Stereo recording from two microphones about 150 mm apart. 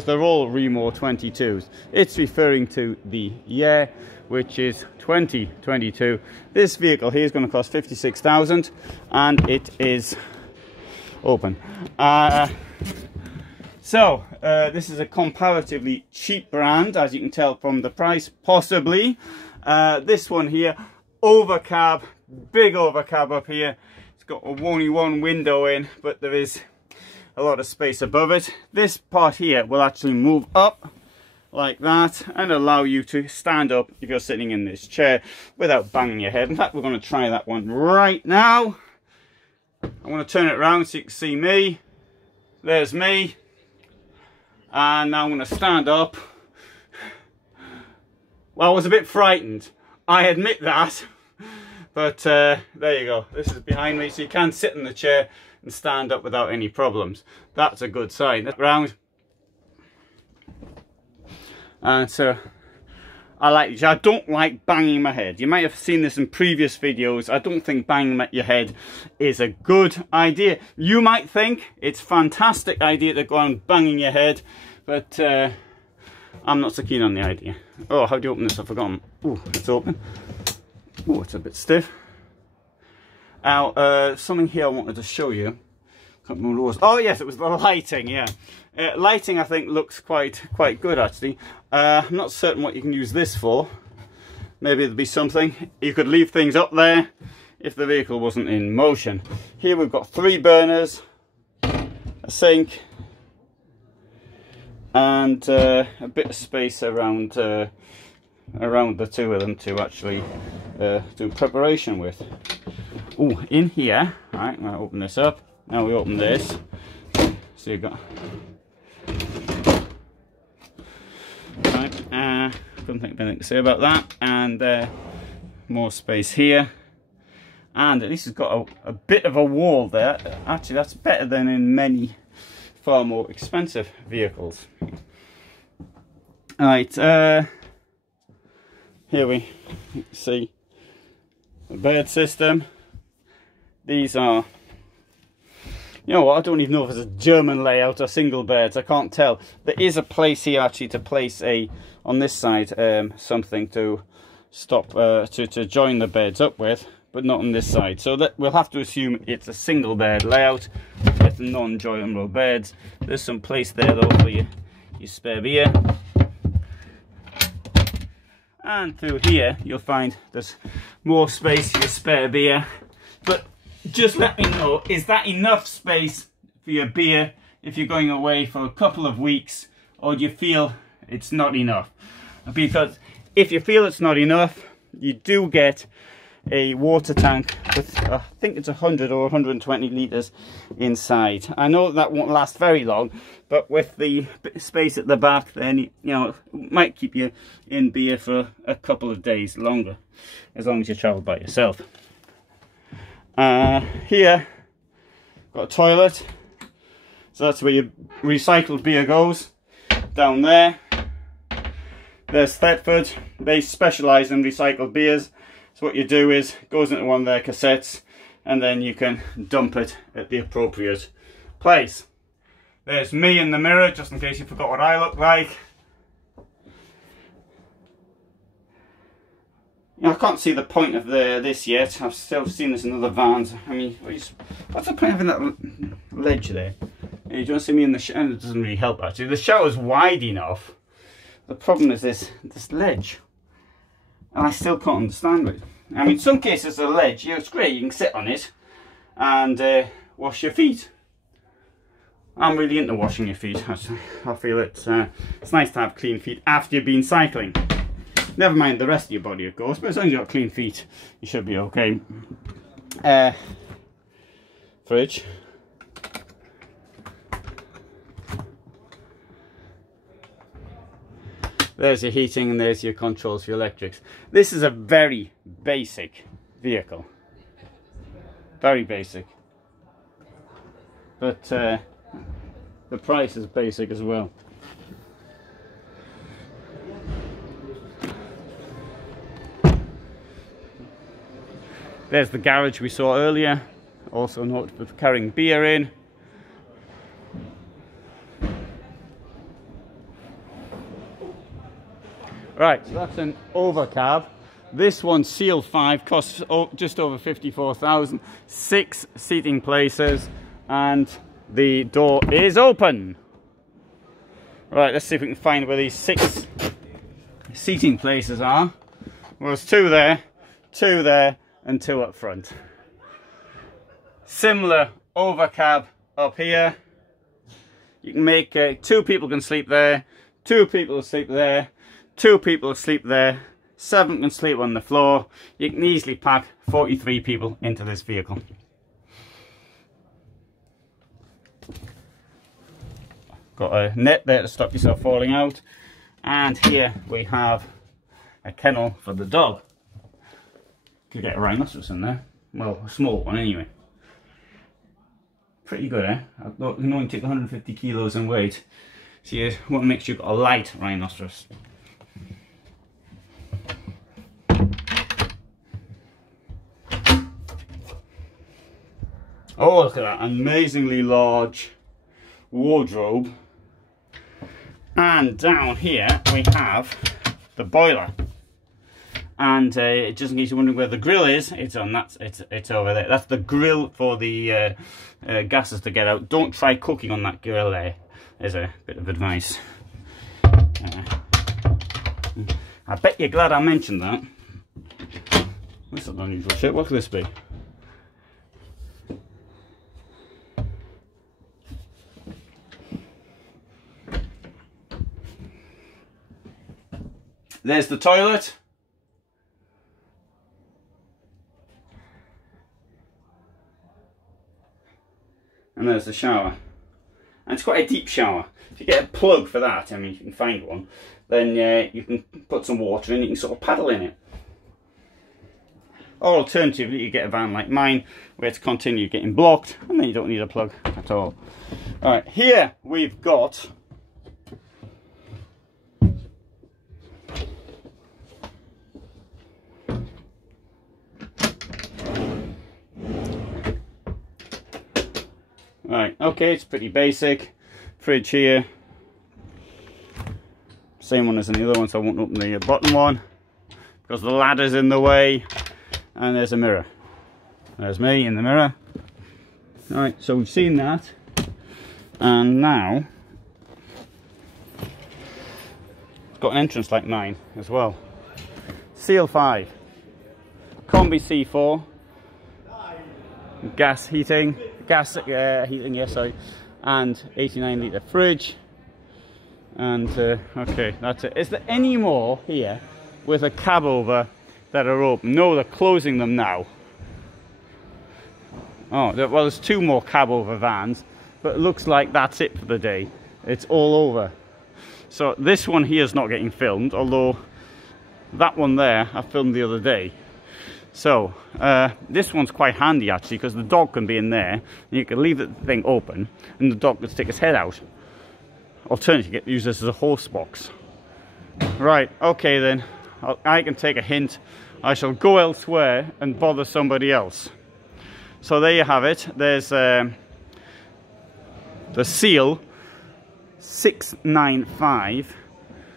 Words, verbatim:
They're all Remo twenty-twos. It's referring to the year, which is twenty twenty-two. This vehicle here is going to cost fifty-six thousand pounds, and it is open. Uh, so uh, this is a comparatively cheap brand, as you can tell from the price, possibly. Uh, this one here, overcab, big overcab up here. It's got only one window in, but there is a lot of space above it. This part here will actually move up like that and allow you to stand up if you're sitting in this chair without banging your head. In fact, we're going to try that one right now. I want to turn it around so you can see me. There's me. And now I'm going to stand up. Well, I was a bit frightened, I admit that, but uh, there you go. This is behind me, so you can sit in the chair and stand up without any problems. That's a good sign. Round. And so I like it. I don't like banging my head. You might have seen this in previous videos. I don't think banging your head is a good idea. You might think it's a fantastic idea to go on banging your head, but uh, I'm not so keen on the idea. Oh, how do you open this? I've forgotten. Oh, it's open. Oh, it's a bit stiff. Now, uh, something here I wanted to show you. Oh yes, it was the lighting. Yeah, uh, lighting I think looks quite quite good actually. Uh, I'm not certain what you can use this for. Maybe there'd be something you could leave things up there if the vehicle wasn't in motion. Here we've got three burners, a sink, and uh, a bit of space around uh, around the two of them to actually uh, do preparation with. Oh, in here, right, I'm going to open this up. Now we open this. So you've got, right, uh, couldn't think of anything to say about that. And uh, more space here. And at least it's got a, a bit of a wall there. Actually, that's better than in many far more expensive vehicles. Right, uh, here we see the bed system. These are, you know what, I don't even know if it's a German layout or single beds, I can't tell. There is a place here actually to place a, on this side, um, something to stop, uh, to, to join the beds up with, but not on this side. So that we'll have to assume it's a single bed layout with non-joinable beds. There's some place there though for your, your spare beer. And through here you'll find there's more space for your spare beer. But just let me know, is that enough space for your beer if you're going away for a couple of weeks, or do you feel it's not enough? Because if you feel it's not enough, you do get a water tank with, uh, I think it's one hundred or one hundred twenty litres inside. I know that won't last very long, but with the space at the back, then, you know, it might keep you in beer for a couple of days longer, as long as you travel by yourself. Uh, here, got a toilet, so that's where your recycled beer goes. Down there, there's Thetford. They specialise in recycled beers. So what you do is, it goes into one of their cassettes, and then you can dump it at the appropriate place. There's me in the mirror, just in case you forgot what I look like. You know, I can't see the point of the, this yet. I've still seen this in other vans. I mean, what's the point of having that ledge there? You don't see me in the shower. It doesn't really help actually. The shower's wide enough. The problem is this this ledge, and I still can't understand it. I mean, in some cases the ledge, you know, it's great. You can sit on it and uh, wash your feet. I'm really into washing your feet. I feel it's uh, it's nice to have clean feet after you've been cycling. Never mind the rest of your body, of course, but as long as you've got clean feet, you should be okay. Uh, fridge. There's your heating and there's your controls for your electrics. This is a very basic vehicle. Very basic. but uh, the price is basic as well. There's the garage we saw earlier, also noted for carrying beer in. Right, so that's an overcab. This one, Seal five, costs just over fifty-four thousand. Six seating places, and the door is open. Right, let's see if we can find where these six seating places are. Well, there's two there, two there, and two up front. Similar overcab up here. You can make uh, two people can sleep there, two people sleep there, two people sleep there, seven can sleep on the floor. You can easily pack forty-three people into this vehicle. Got a net there to stop yourself falling out, and here we have a kennel for the dog. Could get a rhinoceros in there, well, a small one anyway. Pretty good, eh? I thought you can only take one hundred fifty kilos in weight, so you want to make sure you've got a light rhinoceros. Oh, look at that amazingly large wardrobe. And down here we have the boiler. And uh, just in case you're wondering where the grill is, it's on that. It's it's over there. That's the grill for the uh, uh, gases to get out. Don't try cooking on that grill there. There's a bit of advice. Uh, I bet you're glad I mentioned that. That's an unusual shape. What could this be? There's the toilet. And there's the shower. And it's quite a deep shower. If you get a plug for that, I mean, if you can find one, then uh, you can put some water in, you can sort of paddle in it. Or alternatively, you get a van like mine, where it's continue getting blocked, and then you don't need a plug at all. Alright, here we've got Right, okay, it's pretty basic. Fridge here. Same one as in the other one, so I won't open the bottom one because the ladder's in the way. And there's a mirror. There's me in the mirror. Alright, so we've seen that. And now it's got an entrance like mine as well. Seal five. Combi C four. Gas heating. Gas uh, heating, yes, sorry, and eighty-nine litre fridge. And uh, okay, that's it. Is there any more here with a cab over that are open? No, they're closing them now. Oh, well, there's two more cab over vans, but it looks like that's it for the day. It's all over. So this one here is not getting filmed, although that one there I filmed the other day. So, uh, this one's quite handy actually, because the dog can be in there, and you can leave the thing open, and the dog can stick his head out. Alternatively, you can use this as a horse box. Right, okay then, I'll, I can take a hint. I shall go elsewhere and bother somebody else. So there you have it. There's um, the Seal six nine five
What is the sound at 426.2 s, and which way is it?
Speech, 15° left (ahead or behind).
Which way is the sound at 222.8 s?
15° left (ahead or behind).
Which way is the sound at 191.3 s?
40° left (ahead or behind).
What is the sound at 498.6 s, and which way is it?
Speech, 5° right (ahead or behind).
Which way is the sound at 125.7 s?
55° left (ahead or behind).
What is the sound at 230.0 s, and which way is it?
Speech, 10° left (ahead or behind).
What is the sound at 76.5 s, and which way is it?
Speech, 15° left (ahead or behind).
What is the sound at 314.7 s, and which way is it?
Speech, centre (ahead or behind).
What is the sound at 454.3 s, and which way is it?
Speech, 5° left (ahead or behind).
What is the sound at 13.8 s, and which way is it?
Speech, 10° left (ahead or behind).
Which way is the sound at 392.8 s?
15° left (ahead or behind).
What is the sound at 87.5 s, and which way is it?
Speech, 30° left (ahead or behind).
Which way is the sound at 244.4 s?
20° left (ahead or behind).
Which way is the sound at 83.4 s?
15° left (ahead or behind).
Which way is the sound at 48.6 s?
5° left (ahead or behind).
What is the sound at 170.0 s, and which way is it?
Speech, 25° left (ahead or behind).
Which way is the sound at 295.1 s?
15° left (ahead or behind).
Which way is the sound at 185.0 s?
15° left (ahead or behind).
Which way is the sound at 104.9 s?
40° left (ahead or behind).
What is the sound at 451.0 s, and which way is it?
Speech, 25° left (ahead or behind).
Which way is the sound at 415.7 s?
20° left (ahead or behind).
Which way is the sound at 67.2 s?
5° left (ahead or behind).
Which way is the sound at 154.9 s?
45° left (ahead or behind).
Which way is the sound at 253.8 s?
20° right (ahead or behind).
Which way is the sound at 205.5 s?
30° left (ahead or behind).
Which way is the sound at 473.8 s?
15° right (ahead or behind).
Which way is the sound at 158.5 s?
25° left (ahead or behind).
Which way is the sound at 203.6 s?
15° left (ahead or behind).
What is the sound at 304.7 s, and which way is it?
A man's voice, 20° left (ahead or behind).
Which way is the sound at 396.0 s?
30° left (ahead or behind).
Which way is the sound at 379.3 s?
20° left (ahead or behind).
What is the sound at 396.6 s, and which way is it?
Speech, 55° left (ahead or behind).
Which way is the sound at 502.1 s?
10° right (ahead or behind).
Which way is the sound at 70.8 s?
10° left (ahead or behind).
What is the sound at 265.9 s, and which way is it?
Typing, 15° right (ahead or behind).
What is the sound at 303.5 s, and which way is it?
Speech, 20° right (ahead or behind).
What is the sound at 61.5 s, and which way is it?
A man's voice, 30° left (ahead or behind).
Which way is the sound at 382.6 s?
35° left (ahead or behind).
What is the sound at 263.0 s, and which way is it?
Speech, 25° left (ahead or behind).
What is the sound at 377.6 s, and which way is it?
Speech, 45° left (ahead or behind).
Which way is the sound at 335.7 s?
20° left (ahead or behind).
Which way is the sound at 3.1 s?
35° left (ahead or behind).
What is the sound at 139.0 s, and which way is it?
Speech, 40° left (ahead or behind).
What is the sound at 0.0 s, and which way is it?
Speech, centre (ahead or behind).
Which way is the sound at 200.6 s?
15° right (ahead or behind).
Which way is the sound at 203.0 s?
Centre (ahead or behind).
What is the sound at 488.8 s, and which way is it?
Speech, 10° right (ahead or behind).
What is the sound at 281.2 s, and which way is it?
Speech, 15° left (ahead or behind).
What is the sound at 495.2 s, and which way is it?
A man's voice, 5° right (ahead or behind).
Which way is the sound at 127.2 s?
55° left (ahead or behind).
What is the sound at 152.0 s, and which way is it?
Speech, 25° left (ahead or behind).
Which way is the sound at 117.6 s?
40° left (ahead or behind).